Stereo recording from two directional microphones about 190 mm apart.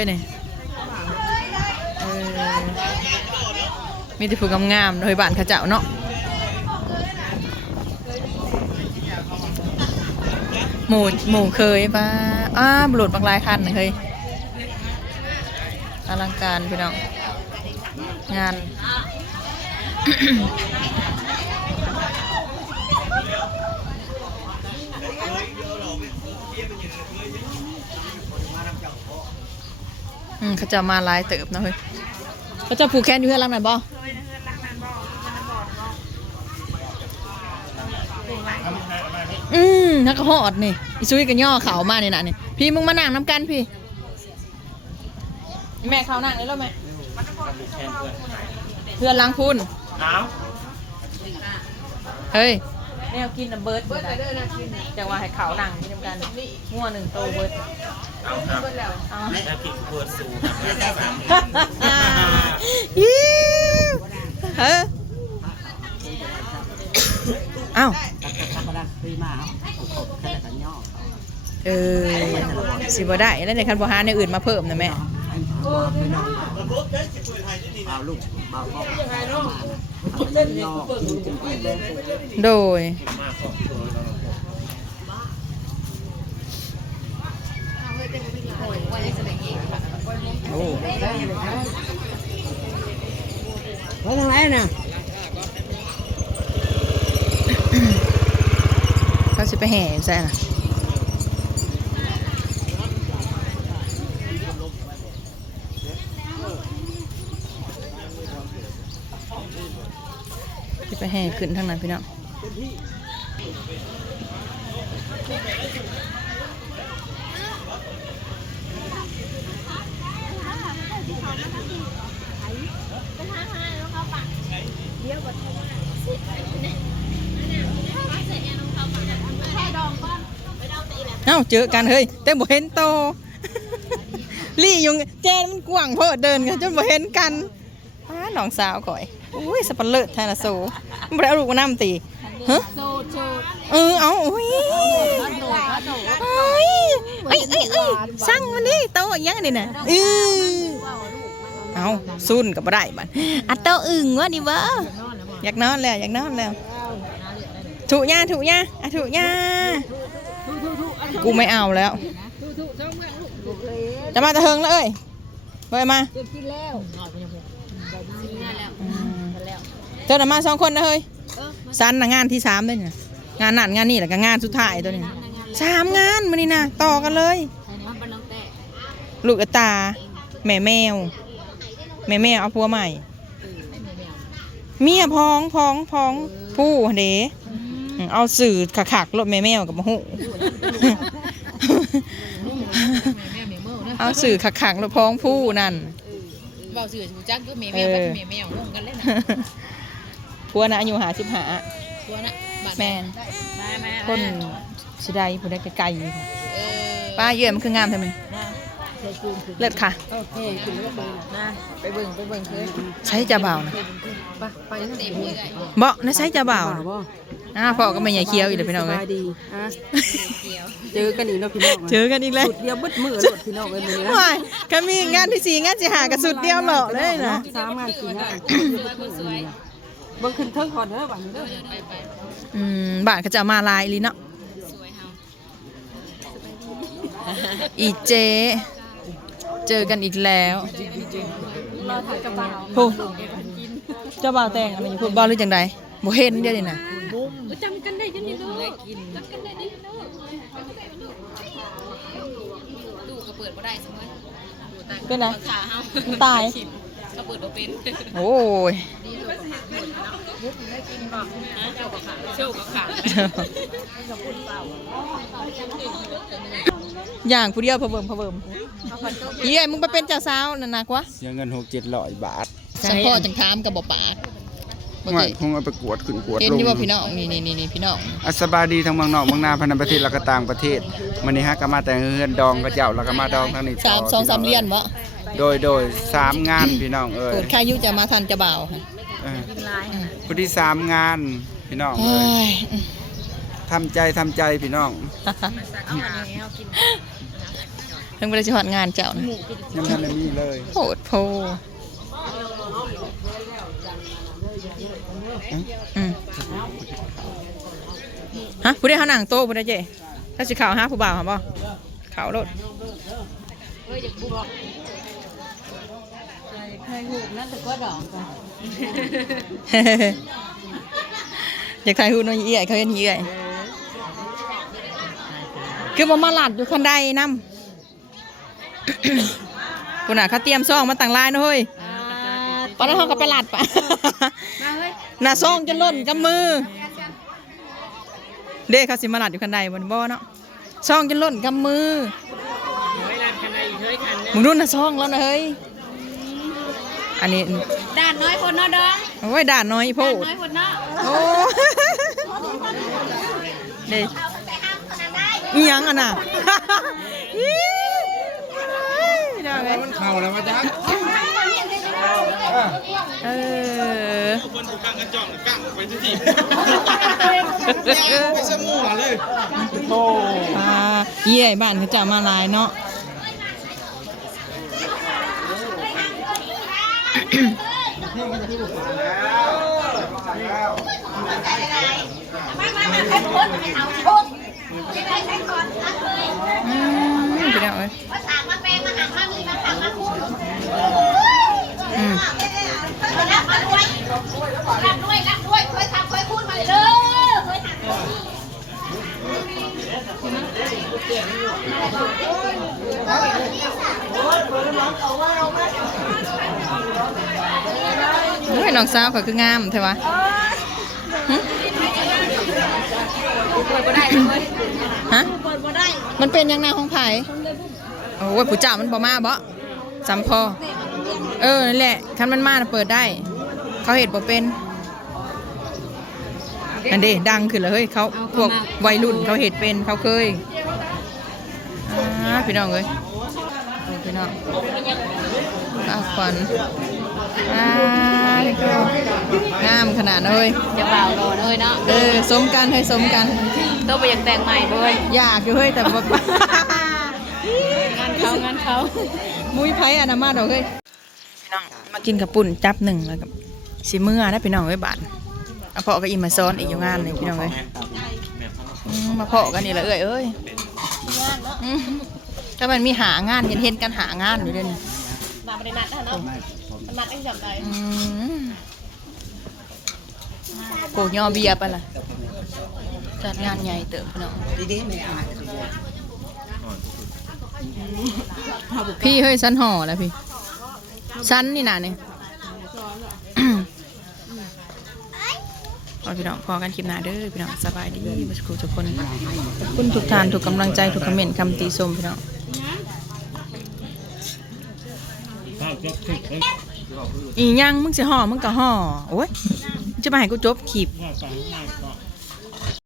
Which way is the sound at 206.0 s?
40° right (ahead or behind).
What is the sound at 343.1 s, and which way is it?
Chatter, 60° right (ahead or behind).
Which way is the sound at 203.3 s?
35° right (ahead or behind).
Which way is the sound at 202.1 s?
40° right (ahead or behind).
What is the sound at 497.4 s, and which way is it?
A woman's voice, 5° right (ahead or behind).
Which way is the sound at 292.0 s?
40° right (ahead or behind).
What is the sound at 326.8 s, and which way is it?
Speech, 15° right (ahead or behind).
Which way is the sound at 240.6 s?
50° right (ahead or behind).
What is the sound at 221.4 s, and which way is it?
A woman's voice, 10° right (ahead or behind).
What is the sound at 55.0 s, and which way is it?
Speech, 5° left (ahead or behind).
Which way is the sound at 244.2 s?
30° right (ahead or behind).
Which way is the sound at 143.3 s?
35° right (ahead or behind).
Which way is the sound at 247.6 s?
60° right (ahead or behind).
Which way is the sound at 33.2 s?
5° left (ahead or behind).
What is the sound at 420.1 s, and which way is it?
A woman's voice, 20° right (ahead or behind).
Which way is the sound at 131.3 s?
20° right (ahead or behind).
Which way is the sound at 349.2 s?
10° right (ahead or behind).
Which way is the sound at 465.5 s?
35° right (ahead or behind).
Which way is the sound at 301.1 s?
10° right (ahead or behind).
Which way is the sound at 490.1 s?
20° right (ahead or behind).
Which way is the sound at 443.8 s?
10° right (ahead or behind).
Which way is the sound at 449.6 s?
20° left (ahead or behind).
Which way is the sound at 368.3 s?
55° right (ahead or behind).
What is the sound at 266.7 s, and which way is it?
Speech, 10° right (ahead or behind).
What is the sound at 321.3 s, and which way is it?
Chuckle, 15° right (ahead or behind).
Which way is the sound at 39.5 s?
10° left (ahead or behind).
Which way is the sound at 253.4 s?
50° right (ahead or behind).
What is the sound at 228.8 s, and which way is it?
Speech, 55° right (ahead or behind).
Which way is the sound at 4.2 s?
5° right (ahead or behind).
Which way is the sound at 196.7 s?
50° right (ahead or behind).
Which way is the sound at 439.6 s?
10° left (ahead or behind).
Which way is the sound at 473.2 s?
Centre (ahead or behind).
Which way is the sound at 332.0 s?
35° left (ahead or behind).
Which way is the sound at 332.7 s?
10° left (ahead or behind).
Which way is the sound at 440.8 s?
15° right (ahead or behind).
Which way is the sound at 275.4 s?
10° right (ahead or behind).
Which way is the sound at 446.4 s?
5° left (ahead or behind).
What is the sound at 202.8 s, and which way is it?
Speech, 15° right (ahead or behind).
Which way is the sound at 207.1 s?
Centre (ahead or behind).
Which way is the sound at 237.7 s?
15° right (ahead or behind).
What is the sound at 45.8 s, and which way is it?
A woman's voice, 25° right (ahead or behind).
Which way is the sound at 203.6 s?
55° right (ahead or behind).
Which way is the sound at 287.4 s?
40° right (ahead or behind).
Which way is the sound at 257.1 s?
55° right (ahead or behind).